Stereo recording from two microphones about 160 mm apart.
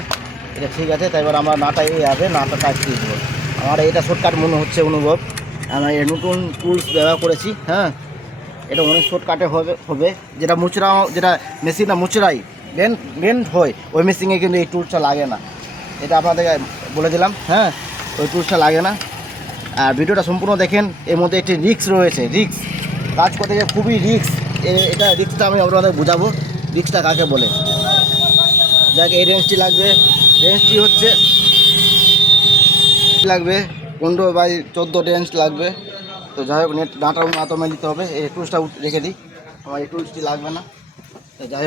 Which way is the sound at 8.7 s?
10° right (ahead or behind).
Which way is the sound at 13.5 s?
5° right (ahead or behind).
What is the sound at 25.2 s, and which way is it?
Speech, 50° right (ahead or behind).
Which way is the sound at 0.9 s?
Centre (ahead or behind).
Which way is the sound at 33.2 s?
Centre (ahead or behind).